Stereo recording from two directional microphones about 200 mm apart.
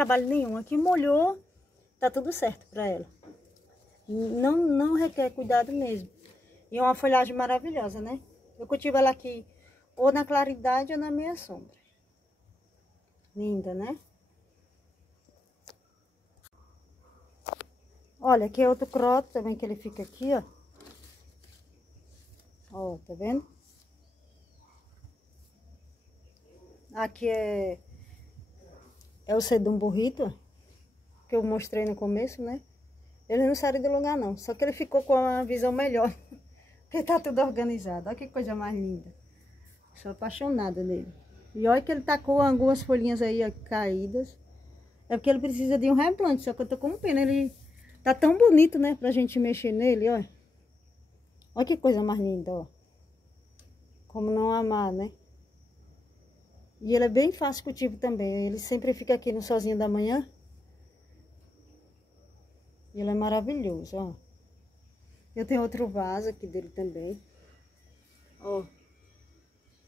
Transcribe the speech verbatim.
trabalho nenhum aqui, molhou, tá tudo certo para ela. Não, não requer cuidado mesmo. E é uma folhagem maravilhosa, né? Eu cultivo ela aqui ou na claridade ou na meia sombra. Linda, né? Olha, aqui é outro croto também, que ele fica aqui, ó. Ó, tá vendo? Aqui é, é o sedum burrito, que eu mostrei no começo, né? Ele não saiu de lugar, não. Só que ele ficou com uma visão melhor. Porque tá tudo organizado. Olha que coisa mais linda. Sou apaixonada nele. E olha que ele tá com algumas folhinhas aí caídas. É porque ele precisa de um replante. Só que eu tô com pena. Ele tá tão bonito, né? Pra gente mexer nele, ó. Olha que coisa mais linda, ó. Como não amar, né? E ele é bem fácil cultivo também. Ele sempre fica aqui no solzinho da manhã. E ele é maravilhoso, ó. Eu tenho outro vaso aqui dele também. Ó.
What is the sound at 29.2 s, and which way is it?
A woman's voice, 20° left (ahead or behind).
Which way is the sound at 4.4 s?
10° left (ahead or behind).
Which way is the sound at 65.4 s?
10° left (ahead or behind).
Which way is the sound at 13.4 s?
15° left (ahead or behind).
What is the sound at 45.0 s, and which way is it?
Speech, 5° right (ahead or behind).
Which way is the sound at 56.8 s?
20° left (ahead or behind).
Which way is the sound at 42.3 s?
10° right (ahead or behind).